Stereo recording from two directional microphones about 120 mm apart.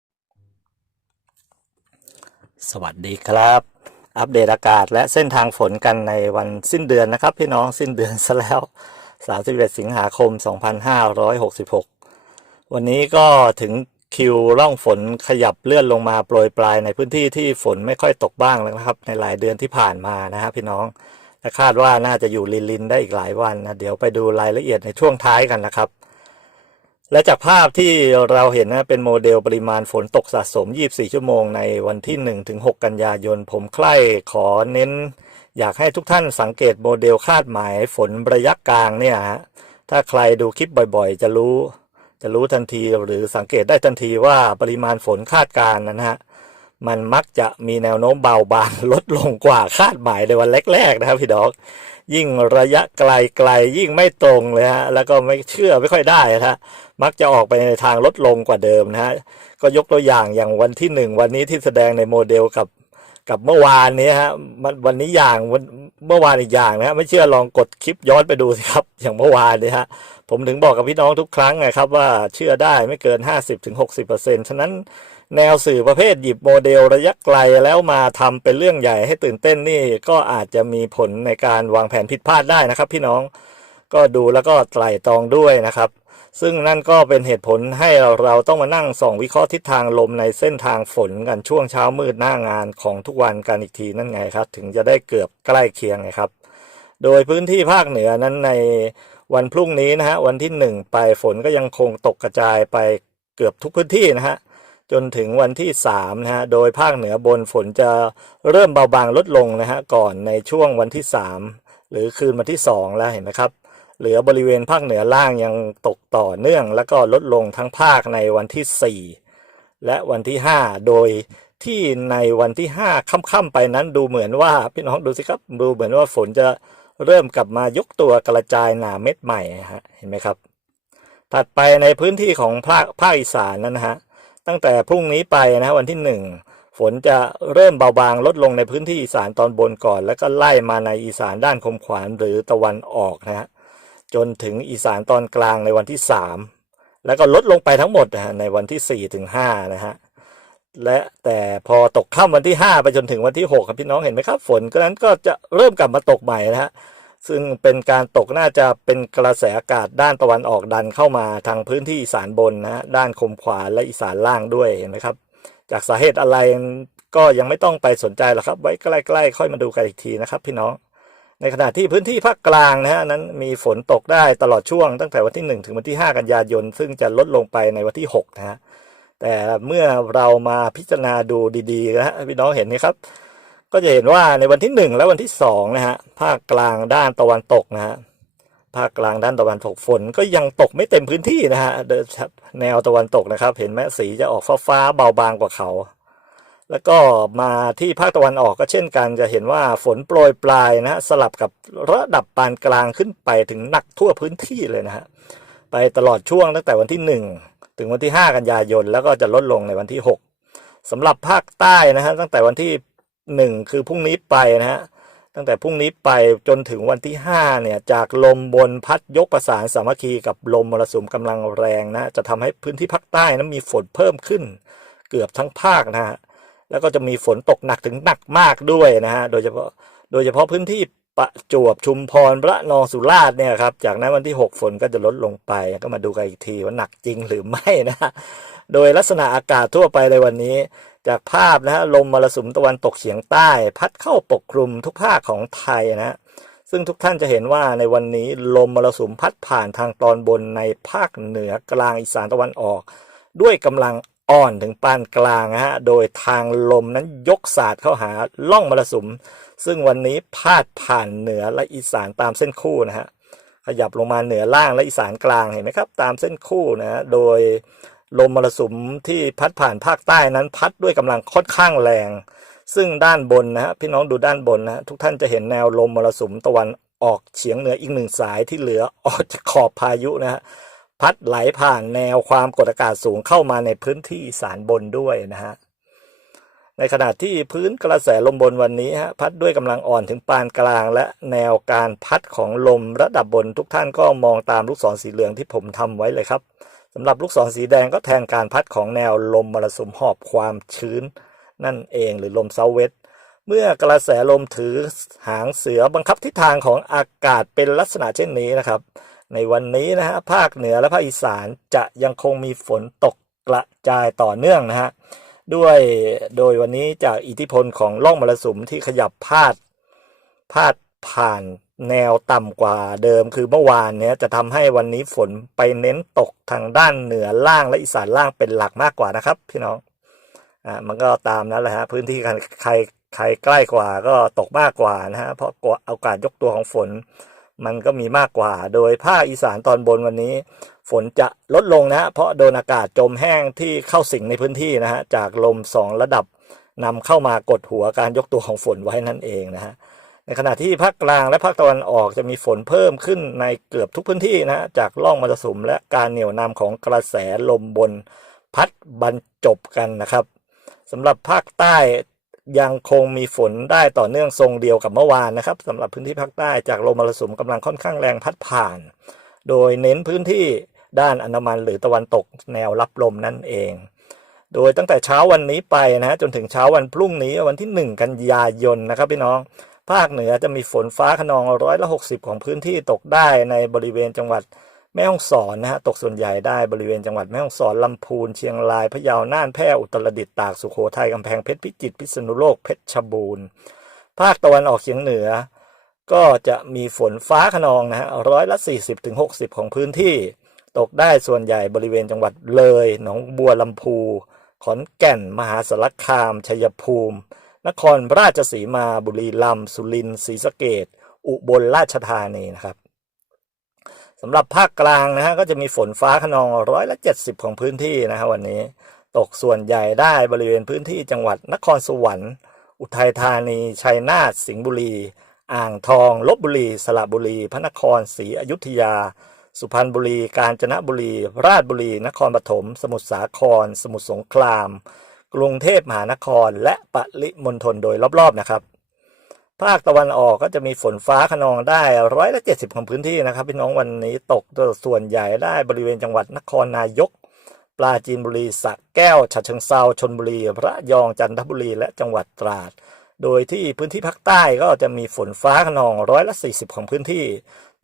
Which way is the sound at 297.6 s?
30° right (ahead or behind).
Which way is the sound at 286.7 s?
40° right (ahead or behind).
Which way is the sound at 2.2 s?
50° right (ahead or behind).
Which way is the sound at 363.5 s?
25° right (ahead or behind).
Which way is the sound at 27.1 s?
50° right (ahead or behind).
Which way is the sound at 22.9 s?
45° right (ahead or behind).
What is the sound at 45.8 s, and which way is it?
Speech, 45° right (ahead or behind).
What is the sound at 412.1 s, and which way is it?
A man's voice, 35° right (ahead or behind).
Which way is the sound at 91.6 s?
45° right (ahead or behind).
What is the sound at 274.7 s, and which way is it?
Speech, 30° right (ahead or behind).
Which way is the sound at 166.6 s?
30° right (ahead or behind).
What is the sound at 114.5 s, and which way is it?
Speech, 40° right (ahead or behind).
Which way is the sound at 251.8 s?
35° right (ahead or behind).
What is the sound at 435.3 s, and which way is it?
Speech, 35° right (ahead or behind).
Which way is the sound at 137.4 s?
40° right (ahead or behind).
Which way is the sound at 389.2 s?
35° right (ahead or behind).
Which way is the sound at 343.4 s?
35° right (ahead or behind).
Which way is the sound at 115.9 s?
40° right (ahead or behind).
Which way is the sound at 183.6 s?
40° right (ahead or behind).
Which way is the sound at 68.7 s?
50° right (ahead or behind).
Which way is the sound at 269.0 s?
30° right (ahead or behind).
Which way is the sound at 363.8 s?
40° right (ahead or behind).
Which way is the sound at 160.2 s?
40° right (ahead or behind).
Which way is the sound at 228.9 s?
40° right (ahead or behind).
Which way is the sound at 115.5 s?
30° right (ahead or behind).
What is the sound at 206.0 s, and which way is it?
Speech, 40° right (ahead or behind).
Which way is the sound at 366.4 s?
40° right (ahead or behind).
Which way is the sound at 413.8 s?
35° right (ahead or behind).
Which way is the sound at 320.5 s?
35° right (ahead or behind).